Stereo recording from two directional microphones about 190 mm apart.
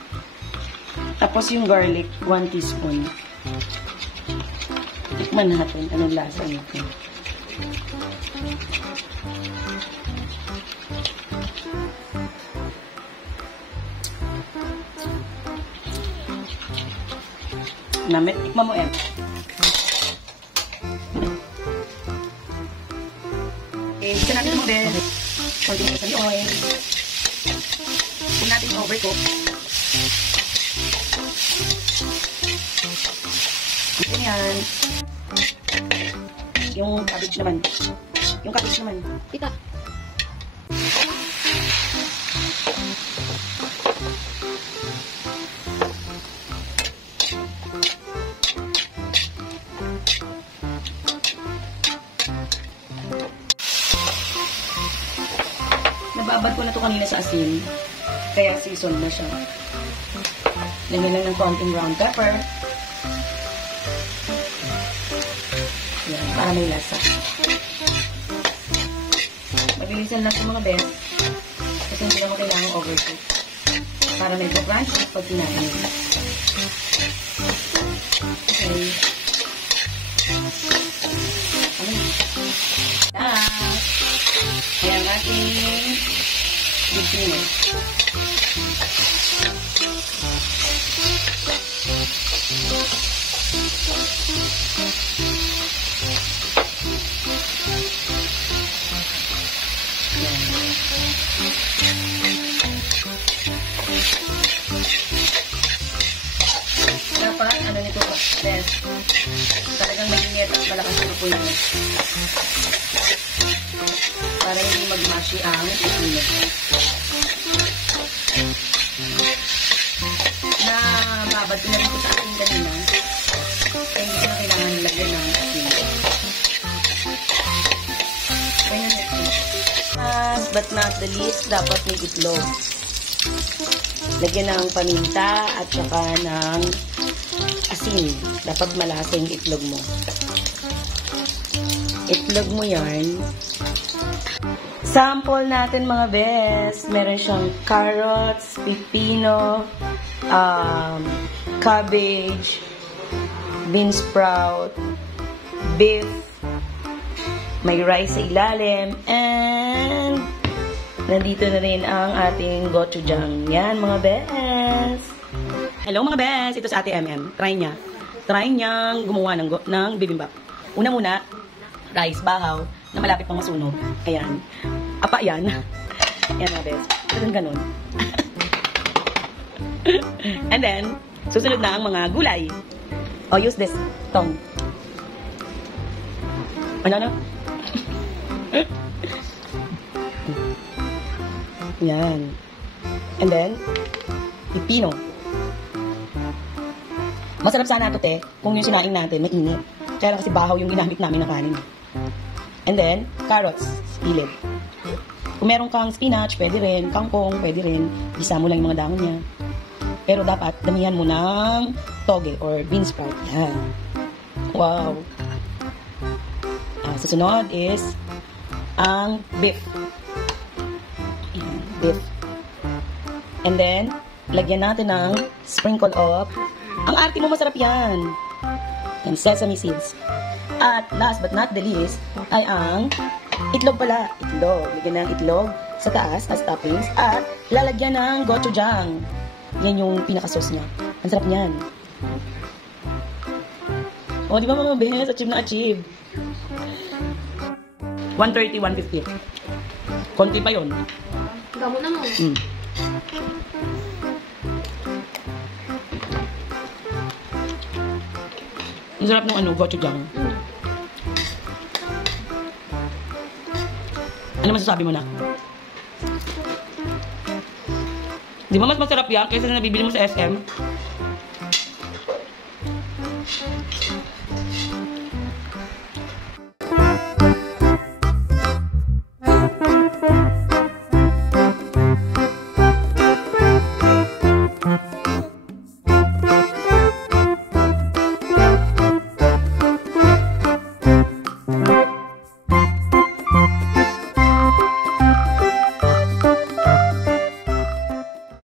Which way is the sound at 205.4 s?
25° left (ahead or behind).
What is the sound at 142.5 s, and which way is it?
Speech, centre (ahead or behind).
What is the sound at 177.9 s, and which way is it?
Music, 10° left (ahead or behind).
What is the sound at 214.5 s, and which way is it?
Speech, 25° left (ahead or behind).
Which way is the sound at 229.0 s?
25° left (ahead or behind).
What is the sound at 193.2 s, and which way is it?
Speech, 20° left (ahead or behind).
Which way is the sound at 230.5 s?
20° left (ahead or behind).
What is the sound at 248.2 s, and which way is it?
Speech, 10° left (ahead or behind).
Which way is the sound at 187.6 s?
10° left (ahead or behind).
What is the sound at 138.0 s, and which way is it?
Speech, 10° right (ahead or behind).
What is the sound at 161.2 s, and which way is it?
Music, 10° left (ahead or behind).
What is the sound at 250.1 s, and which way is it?
Speech, 20° left (ahead or behind).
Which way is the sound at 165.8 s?
Centre (ahead or behind).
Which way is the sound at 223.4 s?
25° left (ahead or behind).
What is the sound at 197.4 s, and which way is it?
Speech, 20° left (ahead or behind).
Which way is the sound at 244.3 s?
25° left (ahead or behind).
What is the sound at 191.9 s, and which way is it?
Speech, 20° left (ahead or behind).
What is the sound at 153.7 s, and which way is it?
Speech, 15° left (ahead or behind).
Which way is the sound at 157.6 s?
10° left (ahead or behind).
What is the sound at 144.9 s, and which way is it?
Speech, 10° left (ahead or behind).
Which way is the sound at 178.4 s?
5° right (ahead or behind).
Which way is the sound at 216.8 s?
30° left (ahead or behind).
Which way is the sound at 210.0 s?
25° left (ahead or behind).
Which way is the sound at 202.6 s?
20° left (ahead or behind).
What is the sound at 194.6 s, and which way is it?
Speech, 20° left (ahead or behind).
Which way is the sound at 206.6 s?
25° left (ahead or behind).